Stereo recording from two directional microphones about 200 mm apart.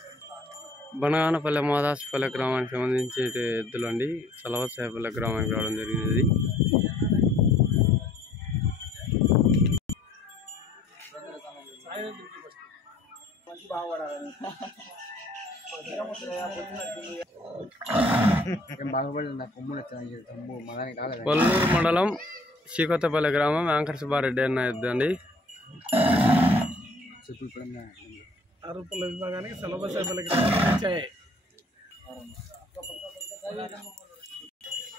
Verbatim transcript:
బనగానపల్లె మాదాసుపల్లె గ్రామానికి సంబంధించి ఎద్దులండి. చలవసాయపల్లె గ్రామానికి రావడం జరిగినది. కొల్లూరు మండలం శ్రీకొత్తపల్లి గ్రామం యాంకర్ సుబ్బారెడ్డి అన్న ఎద్దు అండి. అరపల్ల విభాగానికి చలవసాయపల్లి గ్రామం వచ్చాయి.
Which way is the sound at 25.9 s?
10° right (ahead or behind).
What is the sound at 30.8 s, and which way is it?
Speech, 20° right (ahead or behind).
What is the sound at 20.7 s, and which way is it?
Speech, 50° left (ahead or behind).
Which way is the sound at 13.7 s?
10° left (ahead or behind).